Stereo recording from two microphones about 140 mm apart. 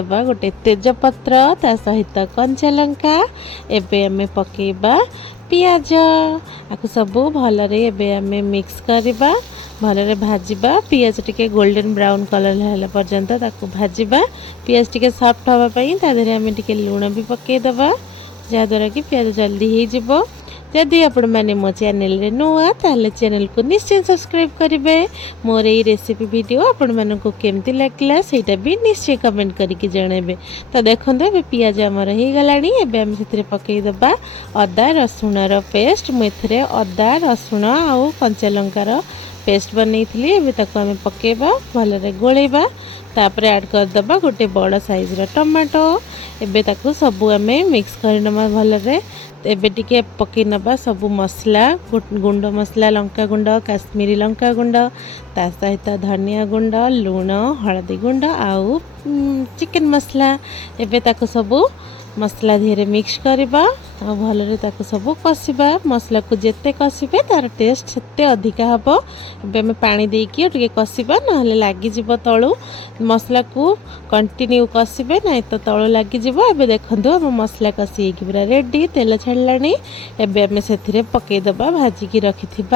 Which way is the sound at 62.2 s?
50° left (ahead or behind).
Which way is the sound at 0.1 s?
50° left (ahead or behind).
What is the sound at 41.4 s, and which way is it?
Speech, 45° left (ahead or behind).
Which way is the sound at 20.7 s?
50° left (ahead or behind).